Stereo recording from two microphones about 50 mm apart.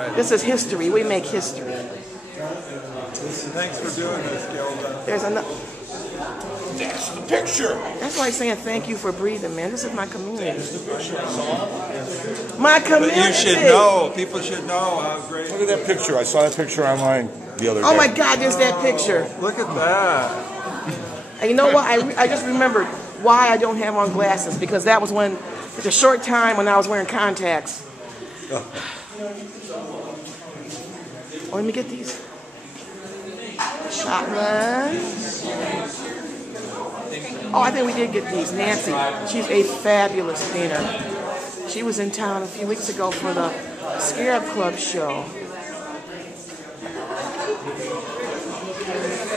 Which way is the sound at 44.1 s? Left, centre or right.
Centre.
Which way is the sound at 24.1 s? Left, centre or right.
Centre.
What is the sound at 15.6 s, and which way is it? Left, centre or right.
A man's voice, right.